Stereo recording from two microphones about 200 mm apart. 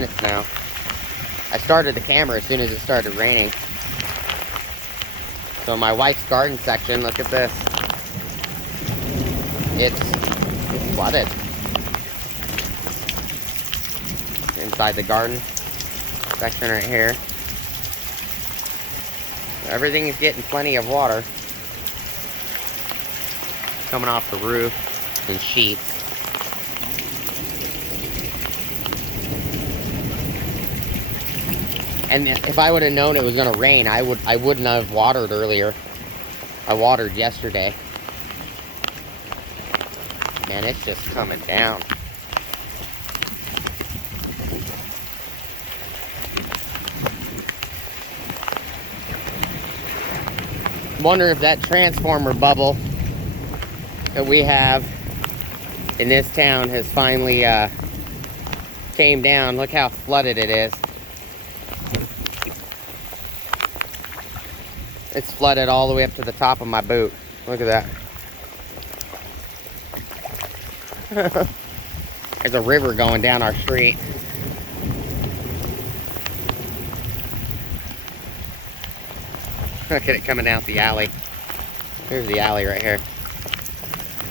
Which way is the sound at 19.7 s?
10° right (ahead or behind).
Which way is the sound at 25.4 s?
25° right (ahead or behind).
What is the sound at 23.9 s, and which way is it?
Speech, 10° right (ahead or behind).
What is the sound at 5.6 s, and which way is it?
Speech, 20° right (ahead or behind).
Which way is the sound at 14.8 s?
15° right (ahead or behind).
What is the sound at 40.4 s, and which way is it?
Speech, 20° right (ahead or behind).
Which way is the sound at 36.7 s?
20° right (ahead or behind).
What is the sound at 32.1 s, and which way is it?
Speech, 15° right (ahead or behind).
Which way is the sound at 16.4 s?
10° right (ahead or behind).